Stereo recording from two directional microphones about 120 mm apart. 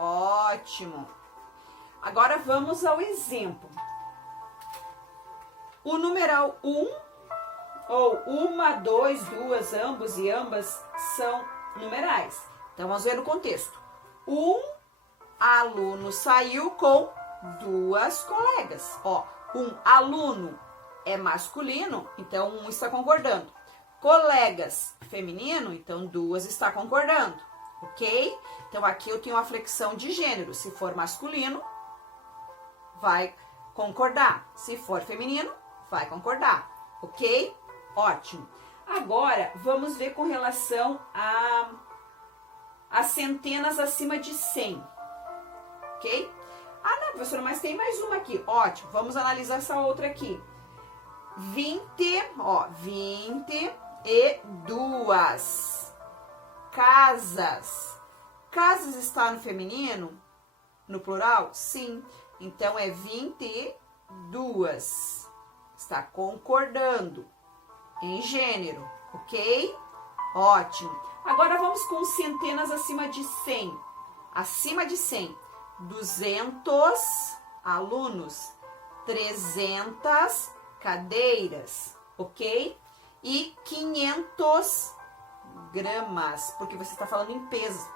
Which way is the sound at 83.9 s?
40° left (ahead or behind).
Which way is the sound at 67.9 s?
35° left (ahead or behind).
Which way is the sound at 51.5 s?
40° left (ahead or behind).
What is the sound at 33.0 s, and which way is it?
Speech, 35° left (ahead or behind).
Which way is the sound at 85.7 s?
35° left (ahead or behind).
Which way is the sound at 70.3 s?
35° left (ahead or behind).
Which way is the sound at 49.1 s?
40° left (ahead or behind).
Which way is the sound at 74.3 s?
40° left (ahead or behind).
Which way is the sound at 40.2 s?
50° left (ahead or behind).